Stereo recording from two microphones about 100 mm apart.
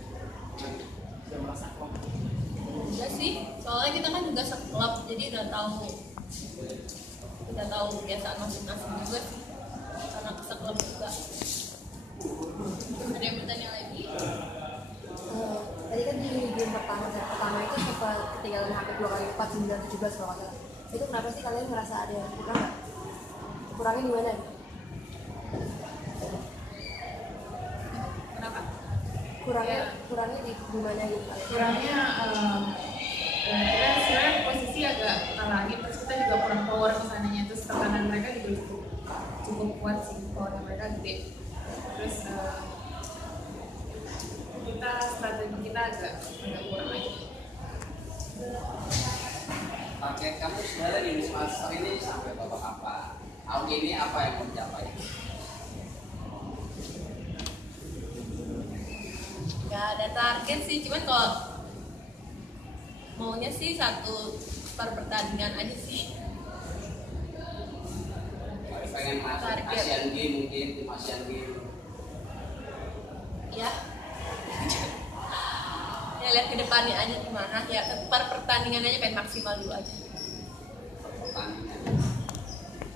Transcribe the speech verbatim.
Enggak sih, soalnya kita kan juga seklub, jadi udah tahu udah tahu kebiasaan masing-masing juga sih, karena seklub juga. Ada yang bertanya lagi? Oh, tadi kan di game pertama, pertama itu sempat ketinggalan hampir dua kali lipat, sembilan tujuh belas kalau nggak salah. Itu kenapa sih kalian merasa ada yang kurang nggak? Kurangnya di mana? Kenapa? Kurangnya, ya. kurangnya di mana gitu? Kurangnya, um, kita sebenarnya posisi agak kalangin, terus kita juga kurang power kesananya, terus tekanan mereka juga cukup cukup kuat sih, power mereka gede. Terus uh, kita strategi kita agak agak kurang lagi. Oke, kamu sebenarnya di Wisma Master ini sampai babak apa? Tahun ini apa yang mau dicapai? Gak ada target sih, cuman kalau maunya sih satu per pertandingan aja sih. Pengen masuk target. Asian Games mungkin, tim Asian Games. Ya. Ya lihat ke depannya aja gimana. Ya per pertandingan aja pengen maksimal dulu aja. Per pertandingan.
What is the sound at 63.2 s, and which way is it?
A woman's voice, 25° right (ahead or behind).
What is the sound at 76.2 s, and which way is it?
A woman's voice, 25° right (ahead or behind).